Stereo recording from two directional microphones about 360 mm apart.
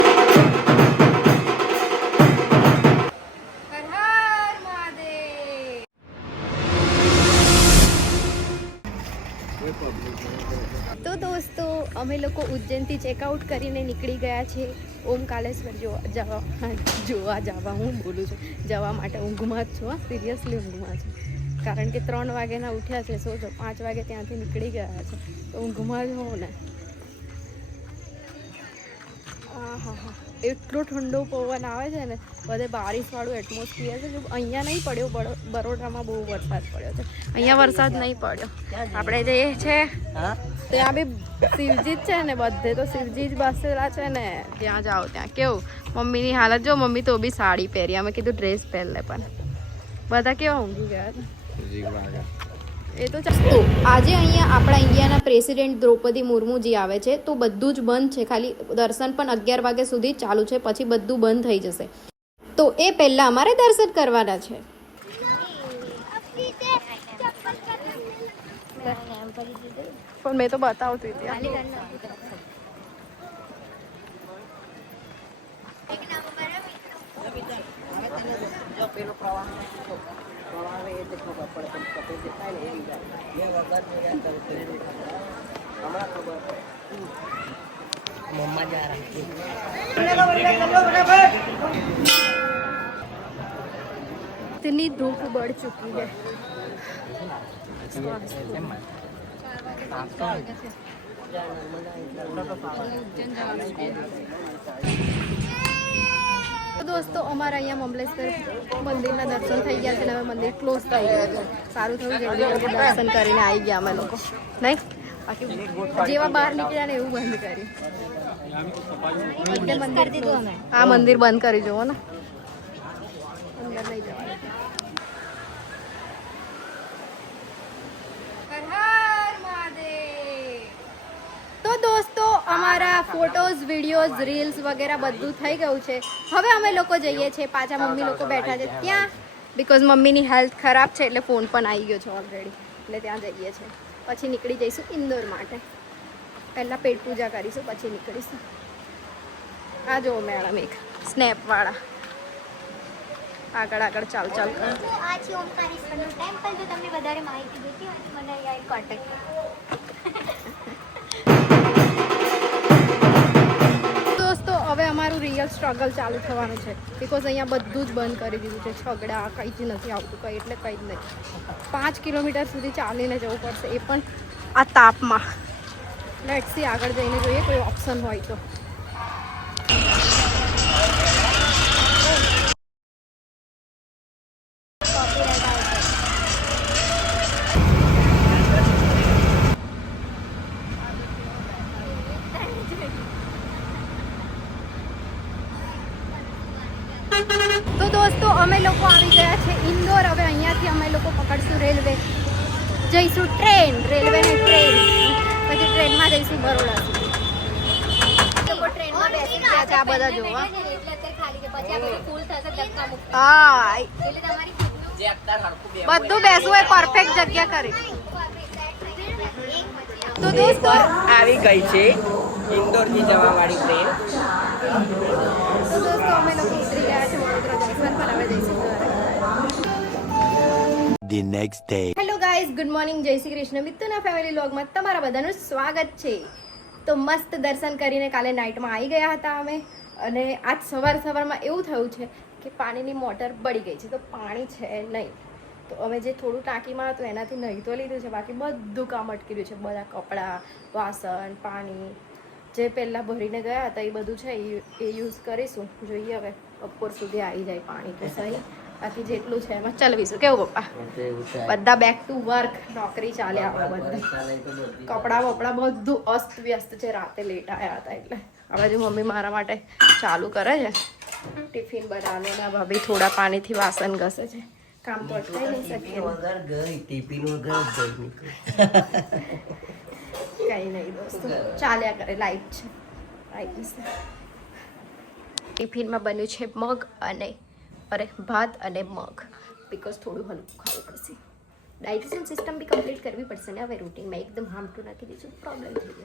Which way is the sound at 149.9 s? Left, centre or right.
Centre.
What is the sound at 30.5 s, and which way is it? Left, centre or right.
Speech, centre.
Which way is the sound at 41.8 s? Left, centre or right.
Centre.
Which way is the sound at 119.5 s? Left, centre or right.
Centre.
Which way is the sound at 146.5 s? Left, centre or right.
Centre.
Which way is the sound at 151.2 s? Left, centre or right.
Centre.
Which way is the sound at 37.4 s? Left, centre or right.
Left.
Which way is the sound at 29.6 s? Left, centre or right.
Centre.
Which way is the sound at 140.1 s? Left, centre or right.
Centre.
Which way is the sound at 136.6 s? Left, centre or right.
Centre.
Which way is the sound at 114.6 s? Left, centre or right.
Centre.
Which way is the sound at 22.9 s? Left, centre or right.
Centre.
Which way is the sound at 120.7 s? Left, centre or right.
Centre.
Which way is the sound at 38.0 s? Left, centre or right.
Centre.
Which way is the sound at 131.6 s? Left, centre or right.
Centre.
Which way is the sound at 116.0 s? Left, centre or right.
Centre.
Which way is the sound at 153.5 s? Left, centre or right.
Centre.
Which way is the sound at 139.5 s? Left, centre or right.
Left.